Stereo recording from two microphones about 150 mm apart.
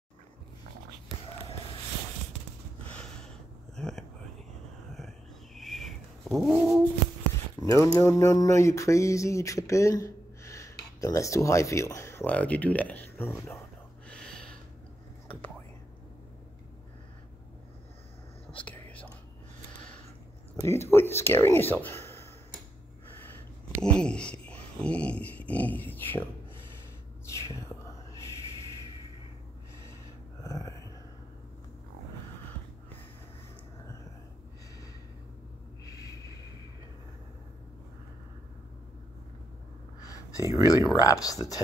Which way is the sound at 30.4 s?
25° left (ahead or behind).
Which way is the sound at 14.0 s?
5° left (ahead or behind).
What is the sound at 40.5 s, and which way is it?
Speech, 25° left (ahead or behind).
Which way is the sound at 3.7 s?
5° left (ahead or behind).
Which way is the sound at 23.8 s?
5° left (ahead or behind).